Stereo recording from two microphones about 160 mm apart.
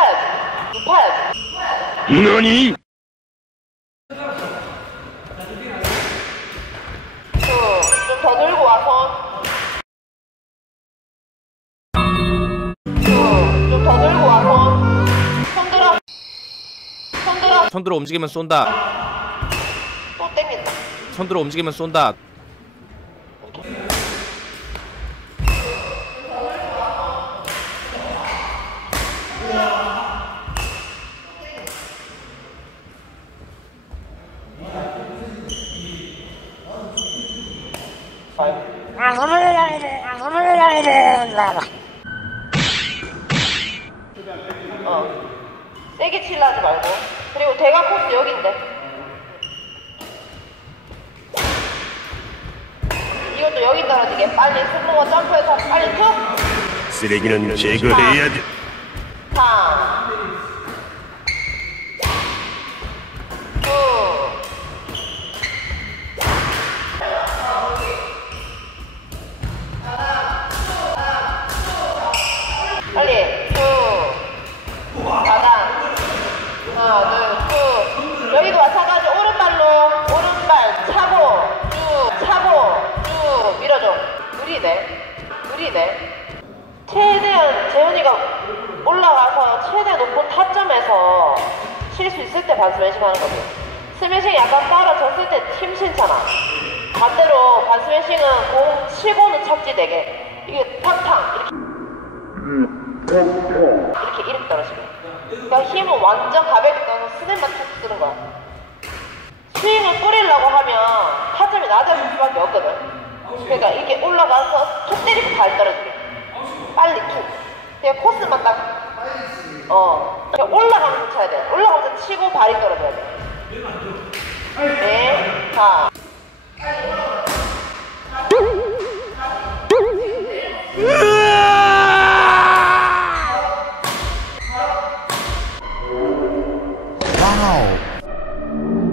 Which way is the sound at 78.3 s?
40° right (ahead or behind).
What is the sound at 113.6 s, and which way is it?
Speech, 40° right (ahead or behind).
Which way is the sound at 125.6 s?
45° right (ahead or behind).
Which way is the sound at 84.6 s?
40° right (ahead or behind).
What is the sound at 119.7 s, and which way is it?
Speech, 40° right (ahead or behind).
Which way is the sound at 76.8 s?
40° right (ahead or behind).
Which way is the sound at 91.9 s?
40° right (ahead or behind).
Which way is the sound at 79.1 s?
40° right (ahead or behind).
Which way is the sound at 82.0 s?
40° right (ahead or behind).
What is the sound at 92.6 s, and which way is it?
Speech, 40° right (ahead or behind).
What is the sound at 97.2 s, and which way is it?
Speech, 40° right (ahead or behind).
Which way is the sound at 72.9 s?
40° right (ahead or behind).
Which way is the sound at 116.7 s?
40° right (ahead or behind).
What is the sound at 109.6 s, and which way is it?
Speech, 40° right (ahead or behind).